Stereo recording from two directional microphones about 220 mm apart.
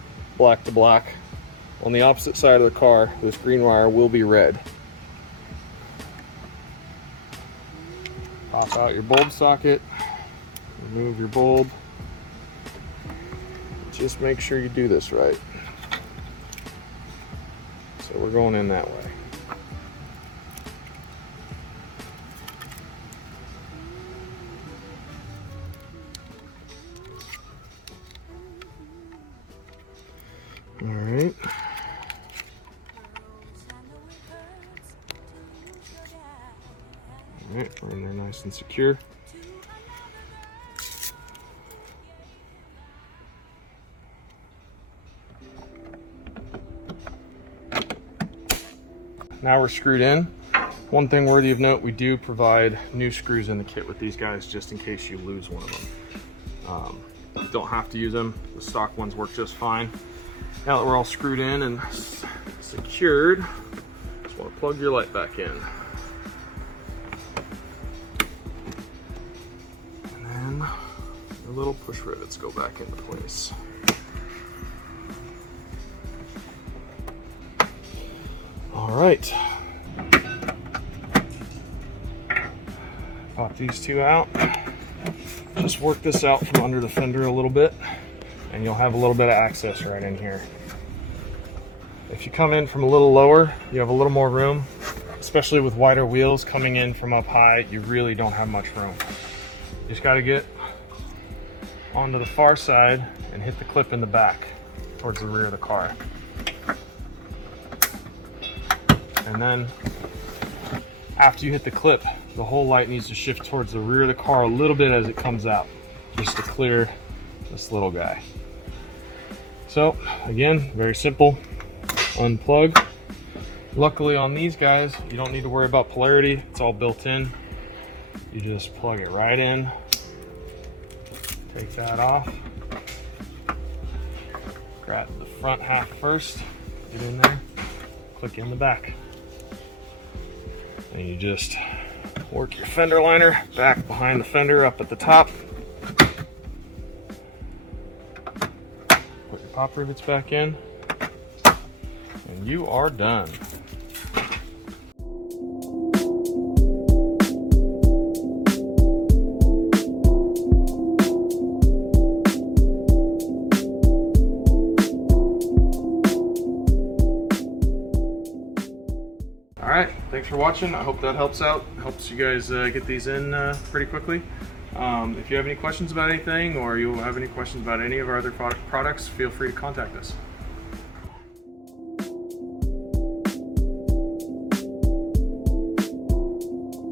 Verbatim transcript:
black to black. On the opposite side of the car, this green wire will be red. Pop out your bulb socket, remove your bulb. Just make sure you do this right. So we're going in that way. All right. All right, we're in there nice and secure. Now we're screwed in. One thing worthy of note, we do provide new screws in the kit with these guys just in case you lose one of them. Um, you don't have to use them. The stock ones work just fine. Now that we're all screwed in and secured, just want to plug your light back in. And then the little push rivets go back into place. All right. Pop these two out. Just work this out from under the fender a little bit, and you'll have a little bit of access right in here. If you come in from a little lower, you have a little more room, especially with wider wheels. Coming in from up high, you really don't have much room. You just got to get onto the far side and hit the clip in the back towards the rear of the car. And then after you hit the clip, the whole light needs to shift towards the rear of the car a little bit as it comes out, just to clear this little guy. So again, very simple. Unplug. Luckily on these guys, you don't need to worry about polarity. It's all built in. You just plug it right in. Take that off. Grab the front half first. Get in there. Click in the back. And you just work your fender liner back behind the fender up at the top. Put your pop rivets back in. And you are done. Alright, thanks for watching. I hope that helps out. Helps you guys uh, get these in uh, pretty quickly. Um, if you have any questions about anything, or you have any questions about any of our other product products, feel free to contact us.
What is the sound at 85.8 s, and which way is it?
Speech, 30° left (ahead or behind).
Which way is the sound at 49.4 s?
40° left (ahead or behind).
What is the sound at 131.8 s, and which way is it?
Speech, 45° left (ahead or behind).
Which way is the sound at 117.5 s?
30° left (ahead or behind).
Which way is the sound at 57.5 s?
15° left (ahead or behind).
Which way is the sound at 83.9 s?
30° left (ahead or behind).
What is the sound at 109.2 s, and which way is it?
Speech, 25° left (ahead or behind).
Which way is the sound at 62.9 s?
15° left (ahead or behind).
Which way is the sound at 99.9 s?
25° left (ahead or behind).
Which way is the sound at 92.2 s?
25° left (ahead or behind).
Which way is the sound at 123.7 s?
30° left (ahead or behind).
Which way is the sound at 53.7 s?
15° left (ahead or behind).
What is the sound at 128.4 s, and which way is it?
Speech, 35° left (ahead or behind).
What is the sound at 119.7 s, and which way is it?
Speech, 25° left (ahead or behind).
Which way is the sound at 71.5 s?
20° left (ahead or behind).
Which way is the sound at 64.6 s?
15° left (ahead or behind).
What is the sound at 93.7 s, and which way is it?
Speech, 35° left (ahead or behind).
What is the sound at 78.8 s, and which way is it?
Speech, 30° left (ahead or behind).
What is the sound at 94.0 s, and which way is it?
Speech, 20° left (ahead or behind).